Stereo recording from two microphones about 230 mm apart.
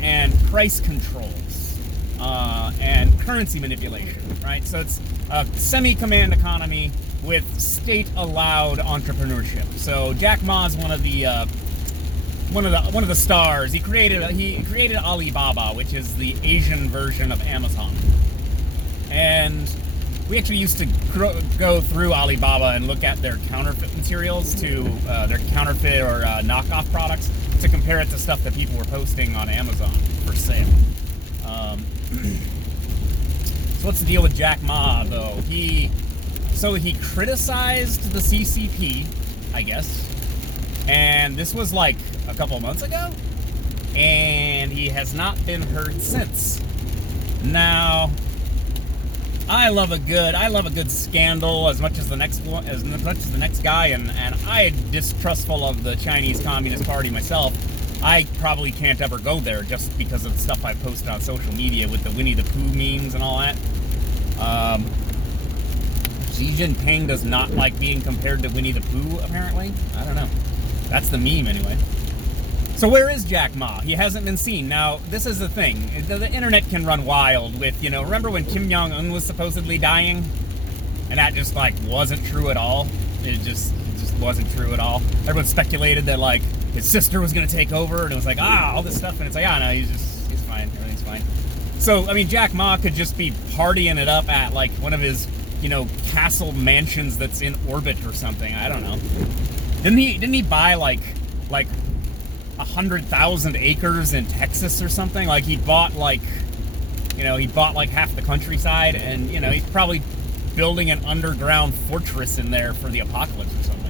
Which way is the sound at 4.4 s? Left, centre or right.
Centre.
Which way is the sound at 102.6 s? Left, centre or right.
Centre.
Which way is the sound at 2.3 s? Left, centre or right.
Centre.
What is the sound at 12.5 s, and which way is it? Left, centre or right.
Speech, centre.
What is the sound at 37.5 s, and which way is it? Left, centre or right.
Speech, centre.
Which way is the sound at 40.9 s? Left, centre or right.
Centre.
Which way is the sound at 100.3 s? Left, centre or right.
Centre.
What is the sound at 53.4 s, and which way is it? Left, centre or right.
Speech, centre.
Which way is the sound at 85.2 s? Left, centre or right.
Centre.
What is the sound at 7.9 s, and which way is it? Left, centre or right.
Speech, centre.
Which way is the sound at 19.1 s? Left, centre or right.
Centre.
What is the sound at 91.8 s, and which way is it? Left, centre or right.
Speech, centre.